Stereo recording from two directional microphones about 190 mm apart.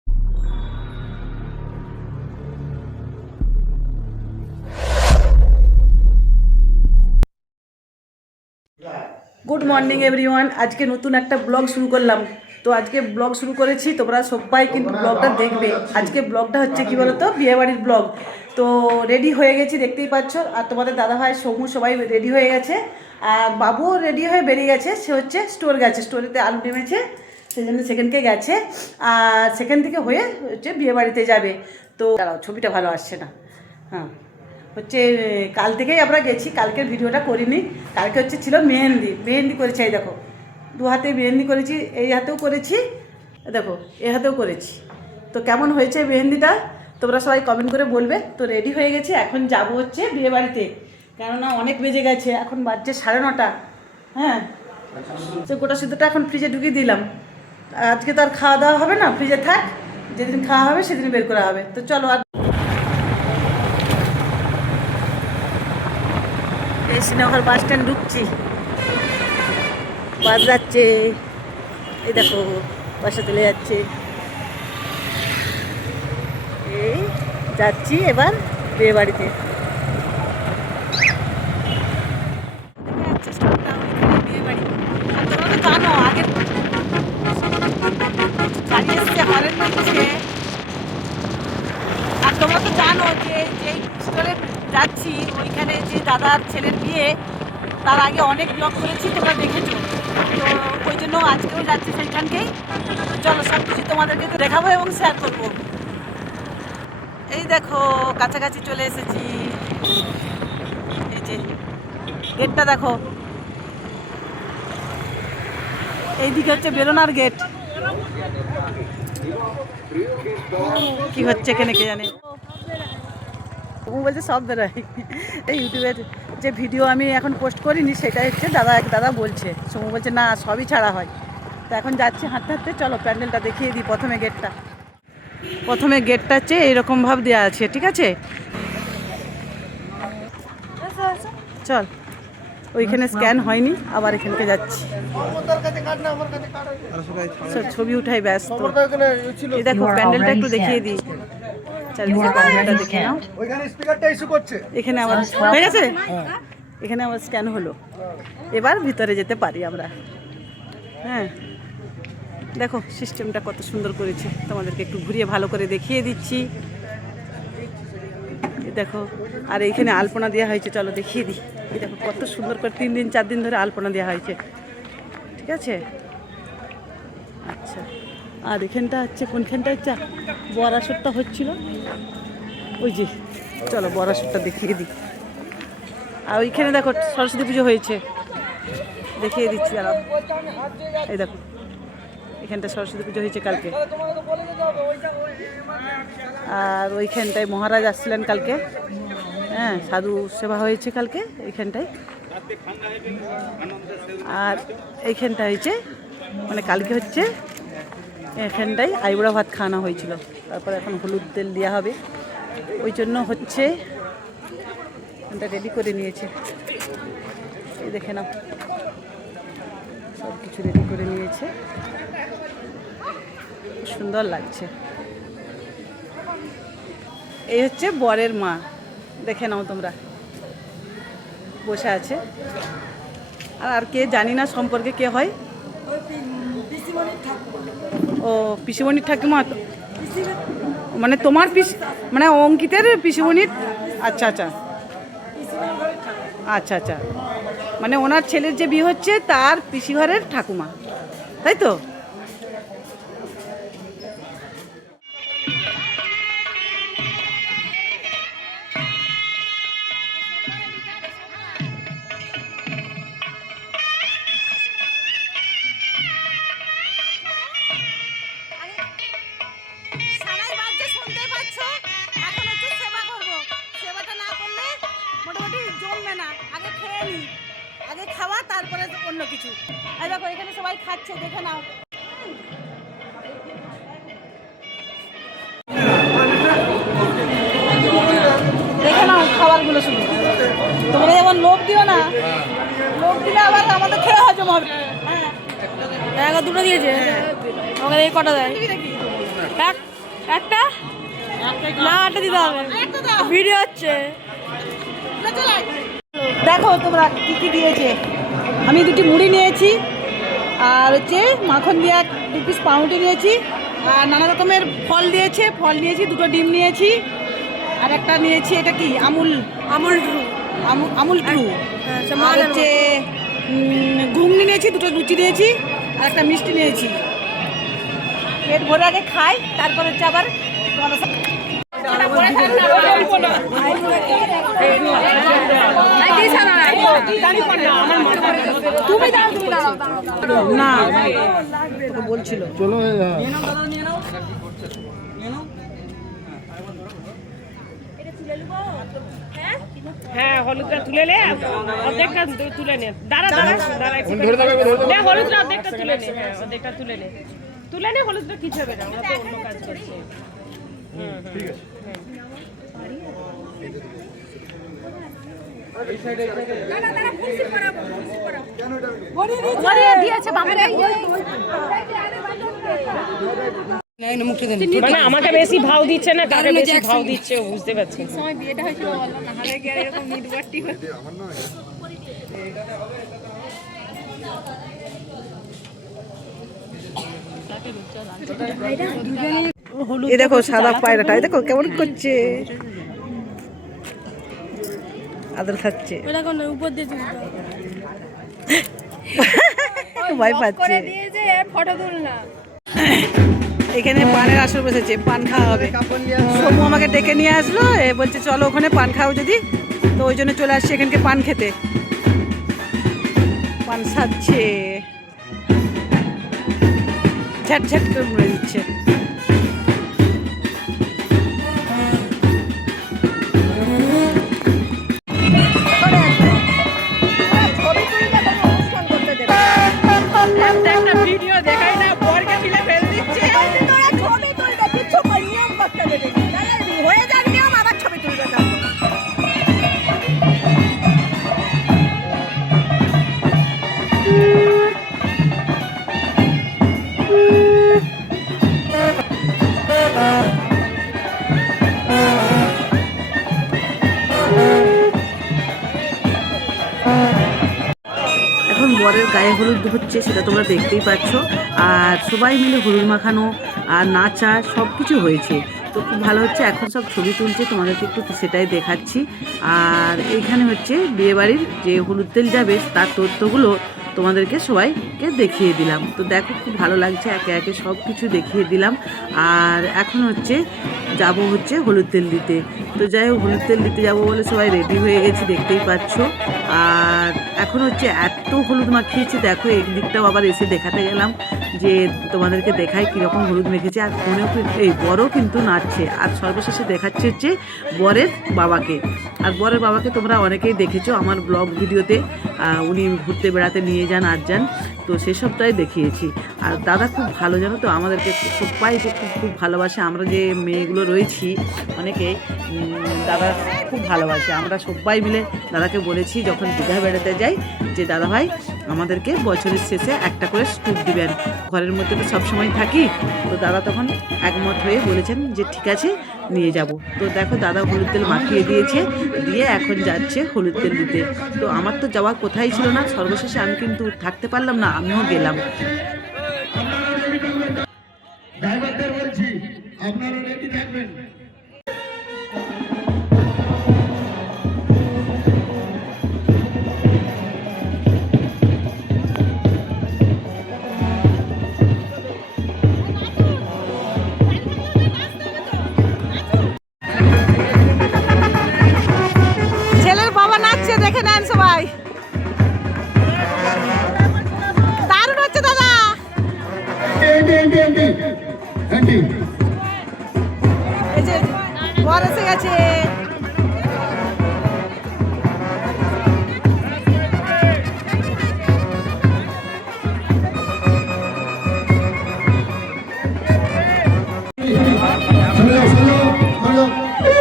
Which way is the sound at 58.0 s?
20° left (ahead or behind).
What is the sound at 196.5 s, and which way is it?
A woman's voice, 10° left (ahead or behind).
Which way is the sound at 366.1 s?
60° right (ahead or behind).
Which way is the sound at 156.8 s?
15° left (ahead or behind).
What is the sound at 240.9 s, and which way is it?
A man's voice, 5° right (ahead or behind).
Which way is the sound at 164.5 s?
10° left (ahead or behind).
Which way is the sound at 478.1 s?
10° right (ahead or behind).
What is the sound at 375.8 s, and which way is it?
A man's voice, 40° left (ahead or behind).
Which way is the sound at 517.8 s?
5° right (ahead or behind).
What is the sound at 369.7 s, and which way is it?
A woman's voice, centre (ahead or behind).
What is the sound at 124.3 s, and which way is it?
Speech, 20° left (ahead or behind).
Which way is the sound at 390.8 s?
10° left (ahead or behind).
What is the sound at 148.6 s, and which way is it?
Speech, 25° left (ahead or behind).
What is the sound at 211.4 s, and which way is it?
A woman's voice, centre (ahead or behind).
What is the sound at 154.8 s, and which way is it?
Speech, 5° left (ahead or behind).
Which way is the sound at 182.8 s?
25° left (ahead or behind).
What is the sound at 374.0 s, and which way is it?
Speech, 45° left (ahead or behind).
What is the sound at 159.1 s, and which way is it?
Speech, 15° left (ahead or behind).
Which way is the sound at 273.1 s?
5° left (ahead or behind).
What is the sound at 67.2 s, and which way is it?
A woman's voice, 15° left (ahead or behind).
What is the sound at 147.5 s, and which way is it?
Speech, 15° left (ahead or behind).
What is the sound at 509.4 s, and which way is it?
Speech, 10° right (ahead or behind).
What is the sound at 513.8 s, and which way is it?
Speech, 10° right (ahead or behind).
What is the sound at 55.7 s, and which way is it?
A woman's voice, 25° left (ahead or behind).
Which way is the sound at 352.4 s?
40° left (ahead or behind).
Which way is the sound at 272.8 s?
10° right (ahead or behind).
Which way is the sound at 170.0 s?
10° left (ahead or behind).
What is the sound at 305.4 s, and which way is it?
Chatter, 50° left (ahead or behind).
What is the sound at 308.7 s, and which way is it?
Speech, 30° right (ahead or behind).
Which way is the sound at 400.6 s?
35° right (ahead or behind).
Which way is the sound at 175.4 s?
Centre (ahead or behind).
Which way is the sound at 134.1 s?
15° left (ahead or behind).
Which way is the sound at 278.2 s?
15° right (ahead or behind).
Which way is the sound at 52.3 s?
20° left (ahead or behind).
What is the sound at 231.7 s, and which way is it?
A woman's voice, centre (ahead or behind).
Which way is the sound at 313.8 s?
40° right (ahead or behind).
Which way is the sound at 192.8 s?
5° left (ahead or behind).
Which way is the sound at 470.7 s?
10° right (ahead or behind).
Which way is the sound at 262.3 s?
40° left (ahead or behind).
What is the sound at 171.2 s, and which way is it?
Speech, 50° left (ahead or behind).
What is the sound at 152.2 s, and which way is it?
Speech, 5° left (ahead or behind).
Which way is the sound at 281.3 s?
20° right (ahead or behind).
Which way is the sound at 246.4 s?
5° right (ahead or behind).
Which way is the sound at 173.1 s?
5° left (ahead or behind).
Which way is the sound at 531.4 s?
Centre (ahead or behind).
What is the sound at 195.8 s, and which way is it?
Speech, 70° left (ahead or behind).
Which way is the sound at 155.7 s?
60° left (ahead or behind).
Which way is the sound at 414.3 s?
Centre (ahead or behind).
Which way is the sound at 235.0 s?
Centre (ahead or behind).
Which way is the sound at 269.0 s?
15° right (ahead or behind).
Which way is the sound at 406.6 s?
Centre (ahead or behind).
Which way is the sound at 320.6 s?
30° right (ahead or behind).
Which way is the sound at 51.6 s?
35° left (ahead or behind).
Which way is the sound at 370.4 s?
40° right (ahead or behind).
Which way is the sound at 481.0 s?
15° right (ahead or behind).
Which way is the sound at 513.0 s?
35° left (ahead or behind).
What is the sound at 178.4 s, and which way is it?
A woman's voice, 20° left (ahead or behind).